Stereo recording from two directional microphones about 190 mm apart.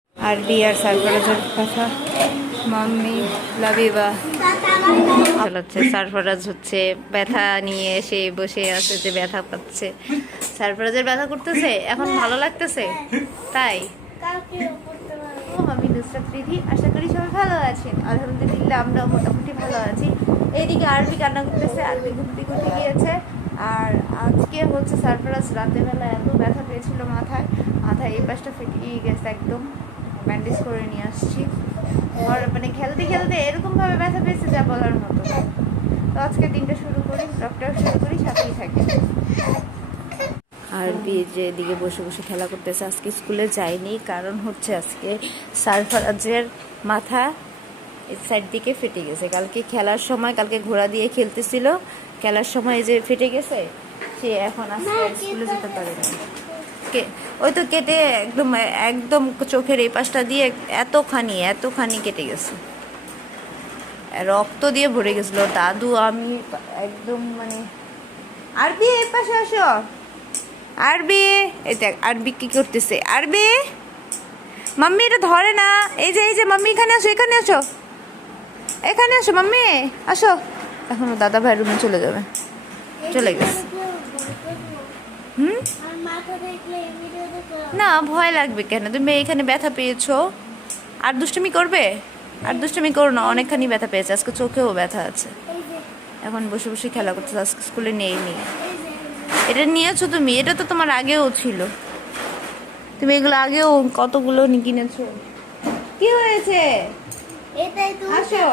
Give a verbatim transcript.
RD और सरफराजेर papa mummy लाबिबा চালাচ্ছে। সারফরাজ হচ্ছে ব্যথা নিয়ে এসে বসে আছে, যে ব্যথা পাচ্ছে। সারফরাজের ব্যথা করতেছে, এখন ভালো লাগতেছে তাই। আমি নুসরাত দিদি, আশা করি সবাই ভালো আছেন। আলহামদুলিল্লাহ আমরাও মোটামুটি ভালো আছি। এইদিকে আরবি কান্না করতেছে, আরবি ঘুম থেকে উঠে গিয়েছে। আর আজকে হচ্ছে সারফরাজ রাতেরবেলা এত ব্যথা পেয়েছিল মাথায়, মাথায় এই পাশটা ফেটিয়ে গেছে, একদম ব্যান্ডেজ করে নিয়ে আসছি। আর মানে খেলতে খেলতে এরকমভাবে ব্যথা পেয়েছে যা বলার মতো। তো আজকে দিনটা শুরু করি, ডক্টর শুরু করি, সাথেই থাকে। আরবি যে দিকে বসে বসে খেলা করতেছে। আজকে স্কুলে যায়নি, কারণ হচ্ছে আজকে সারফরাজের মাথা এই সাইড দিকে ফেটে গেছে। কালকে খেলার সময়, কালকে ঘোড়া দিয়ে খেলতেছিল, খেলার সময় যে ফেটে গেছে, সে এখন আজকে স্কুলে যেতে পারে না। ওই তো কেটে একদম একদম চোখের এই পাশটা দিয়ে এতখানি এতখানি কেটে গেছে, রক্ত দিয়ে ভরে গেছিল। দাদু আমি একদম মানে আরবি এই পাশে আসো, আরবি এই দেখ আরবি কি করতেছে। আরবি মাম্মি এটা ধরে না, এই যে এই যে মাম্মি এখানে আসো, এখানে আসো, এখানে আসো মাম্মি আসো। এখন দাদা ভাই রুমে চলে যাবে, চলে গেছে। হুম না ভয় লাগবে কেন, তুমি এখানে ব্যথা পেয়েছো আর দুষ্টুমি করবে? আর দুষ্টুমি করো না, অনেকখানি ব্যথা পেয়েছে, আজকে চোখেও ব্যথা আছে। এখন বসে বসে খেলা করছে, আজকে স্কুলে নেই নি। এটা নিয়েছো তুমি, এটা তো তোমার আগেও ছিল, তুমি এগুলো আগেও কতগুলো কিনেছো। কি হয়েছে? আসো।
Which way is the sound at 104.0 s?
35° left (ahead or behind).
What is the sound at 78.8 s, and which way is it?
A woman's voice, 15° left (ahead or behind).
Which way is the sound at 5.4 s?
Centre (ahead or behind).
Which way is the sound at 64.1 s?
Centre (ahead or behind).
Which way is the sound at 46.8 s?
10° right (ahead or behind).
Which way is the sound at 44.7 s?
Centre (ahead or behind).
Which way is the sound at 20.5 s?
15° left (ahead or behind).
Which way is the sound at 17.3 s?
Centre (ahead or behind).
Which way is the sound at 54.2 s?
10° right (ahead or behind).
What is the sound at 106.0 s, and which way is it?
Speech, 45° left (ahead or behind).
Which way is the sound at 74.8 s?
10° left (ahead or behind).